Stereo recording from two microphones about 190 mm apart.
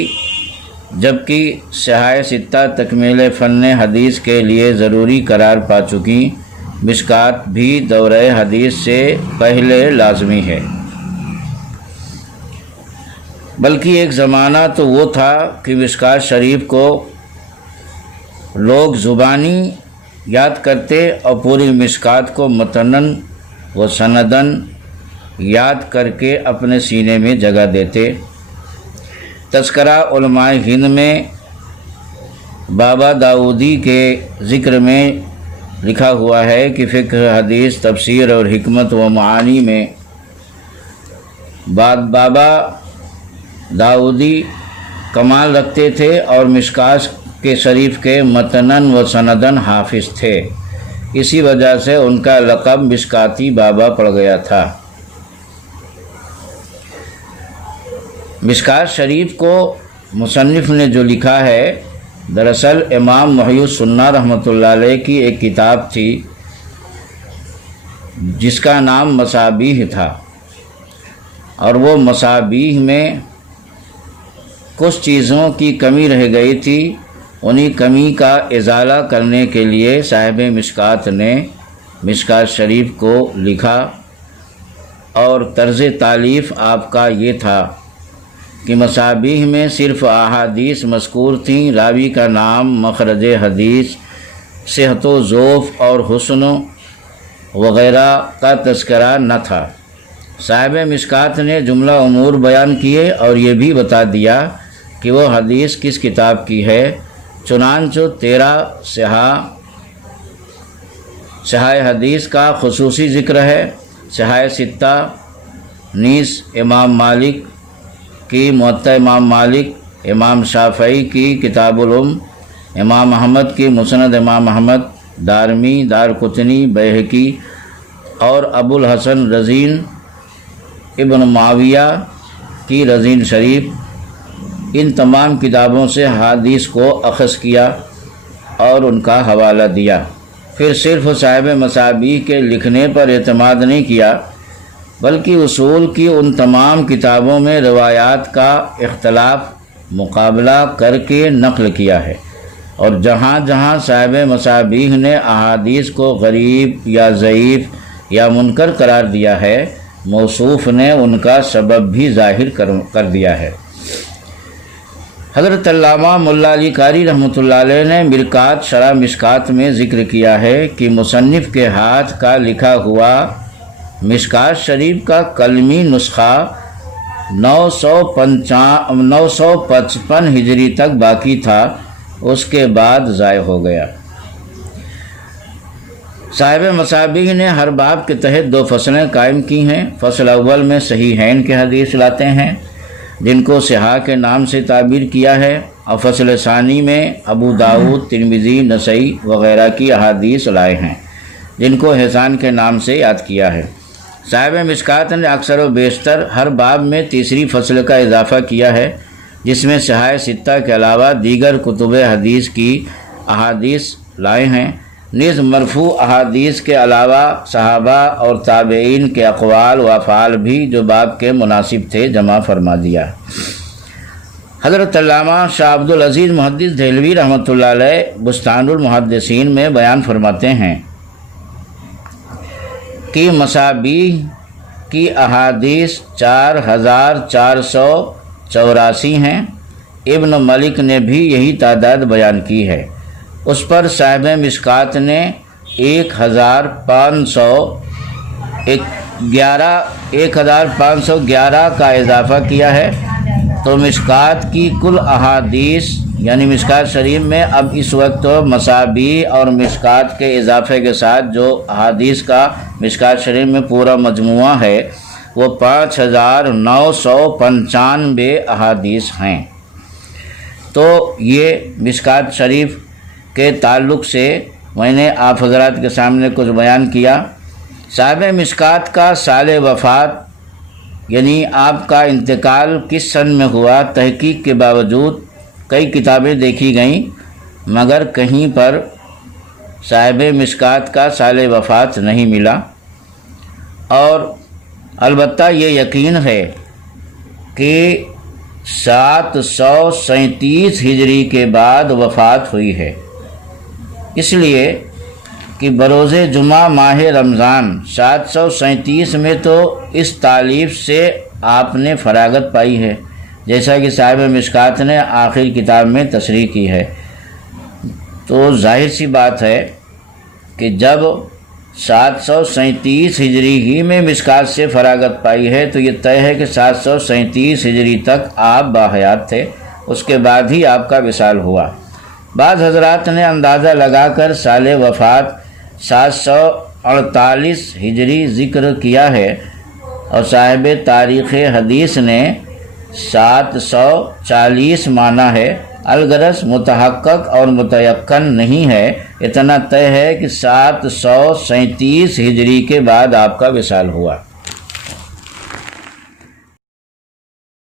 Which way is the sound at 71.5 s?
65° right (ahead or behind).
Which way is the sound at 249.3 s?
60° right (ahead or behind).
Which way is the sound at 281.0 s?
55° right (ahead or behind).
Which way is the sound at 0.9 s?
60° right (ahead or behind).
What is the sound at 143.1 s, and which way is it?
A man's voice, 65° right (ahead or behind).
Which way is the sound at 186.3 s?
60° right (ahead or behind).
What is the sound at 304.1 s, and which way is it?
Speech, 55° right (ahead or behind).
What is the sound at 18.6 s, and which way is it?
Speech, 60° right (ahead or behind).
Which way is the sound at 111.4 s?
65° right (ahead or behind).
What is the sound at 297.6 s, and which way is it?
Speech, 55° right (ahead or behind).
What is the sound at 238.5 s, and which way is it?
Speech, 60° right (ahead or behind).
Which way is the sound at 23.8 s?
60° right (ahead or behind).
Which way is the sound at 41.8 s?
70° right (ahead or behind).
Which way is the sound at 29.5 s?
60° right (ahead or behind).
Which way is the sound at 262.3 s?
60° right (ahead or behind).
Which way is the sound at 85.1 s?
60° right (ahead or behind).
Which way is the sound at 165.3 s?
65° right (ahead or behind).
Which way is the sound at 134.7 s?
60° right (ahead or behind).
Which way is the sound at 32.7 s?
60° right (ahead or behind).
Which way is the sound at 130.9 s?
65° right (ahead or behind).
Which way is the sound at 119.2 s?
65° right (ahead or behind).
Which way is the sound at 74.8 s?
60° right (ahead or behind).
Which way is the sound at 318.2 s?
55° right (ahead or behind).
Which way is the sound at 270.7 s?
65° right (ahead or behind).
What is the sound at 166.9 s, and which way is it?
Speech, 65° right (ahead or behind).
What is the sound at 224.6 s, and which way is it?
Speech, 55° right (ahead or behind).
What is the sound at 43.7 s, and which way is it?
Speech, 65° right (ahead or behind).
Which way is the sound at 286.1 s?
55° right (ahead or behind).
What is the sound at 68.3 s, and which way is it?
A man's voice, 65° right (ahead or behind).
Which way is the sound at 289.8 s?
60° right (ahead or behind).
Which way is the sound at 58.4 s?
60° right (ahead or behind).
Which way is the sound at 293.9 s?
60° right (ahead or behind).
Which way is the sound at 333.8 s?
55° right (ahead or behind).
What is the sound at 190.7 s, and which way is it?
Speech, 60° right (ahead or behind).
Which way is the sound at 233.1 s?
60° right (ahead or behind).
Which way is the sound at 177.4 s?
65° right (ahead or behind).